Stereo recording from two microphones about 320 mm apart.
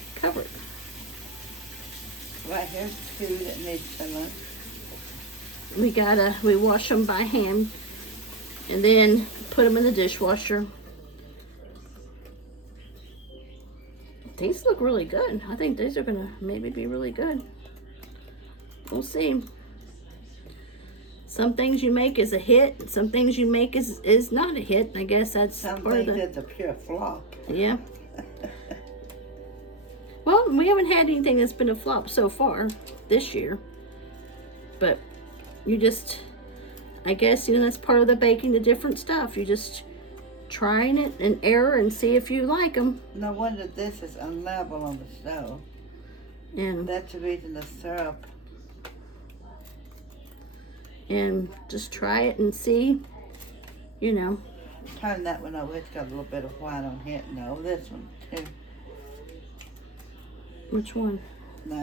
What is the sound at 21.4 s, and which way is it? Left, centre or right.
A woman's voice, centre.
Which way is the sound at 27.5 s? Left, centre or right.
Centre.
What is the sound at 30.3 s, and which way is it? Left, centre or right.
A woman's voice, centre.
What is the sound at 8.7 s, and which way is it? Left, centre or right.
Speech, centre.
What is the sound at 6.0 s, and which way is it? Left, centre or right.
Speech, centre.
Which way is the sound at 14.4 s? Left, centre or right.
Centre.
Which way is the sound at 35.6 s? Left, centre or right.
Centre.